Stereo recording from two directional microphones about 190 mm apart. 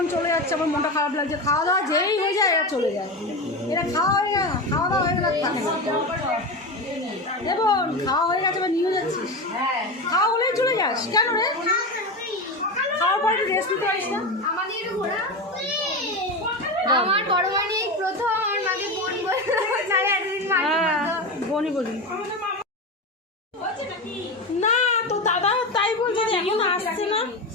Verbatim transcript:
চলে যাচ্ছে, আমার মনটা খারাপ লাগছে। খাওয়া দাওয়া যেই হয়ে যায় এরা চলে যায়, এরা খাওয়া হয়ে যায় না, খাওয়া দাওয়া হয়ে গেলে থাকে না। এবং খাওয়া হয়ে গেছে এবার নিয়ে যাচ্ছিস, খাওয়া হলেই চলে যাস কেন রে? খাওয়ার পরে তুই রেস্ট নিতে পারিস না? আমার বড় মানে প্রথম আমার মাকে বোন বলি, বোনই বলি না, তো দাদা তাই বলছে এখন আসছে না।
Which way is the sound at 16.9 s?
30° right (ahead or behind).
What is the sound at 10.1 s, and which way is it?
A woman's voice, 20° left (ahead or behind).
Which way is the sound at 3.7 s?
20° left (ahead or behind).